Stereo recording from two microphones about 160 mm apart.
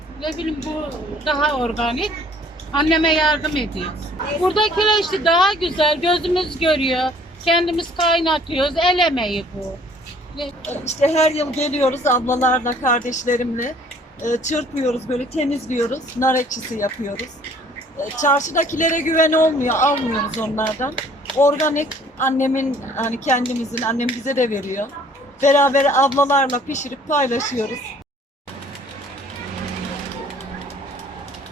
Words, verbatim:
Ne bileyim bu daha organik. Anneme yardım ediyor. Buradakiler işte daha güzel, gözümüz görüyor. Kendimiz kaynatıyoruz, el emeği bu. İşte her yıl geliyoruz ablalarla, kardeşlerimle. Çırpıyoruz, böyle temizliyoruz, nar ekşisi yapıyoruz. Çarşıdakilere güven olmuyor, almıyoruz onlardan. Organik, annemin, hani kendimizin, annem bize de veriyor. Beraber ablalarla pişirip paylaşıyoruz.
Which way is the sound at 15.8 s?
50° left (ahead or behind).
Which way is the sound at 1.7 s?
35° left (ahead or behind).